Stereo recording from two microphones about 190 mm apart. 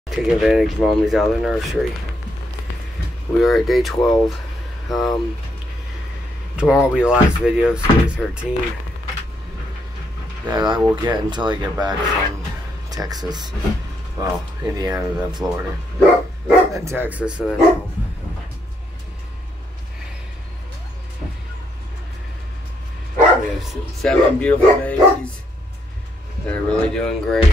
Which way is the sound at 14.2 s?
20° right (ahead or behind).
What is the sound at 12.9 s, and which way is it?
Speech, 20° right (ahead or behind).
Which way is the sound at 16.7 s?
15° right (ahead or behind).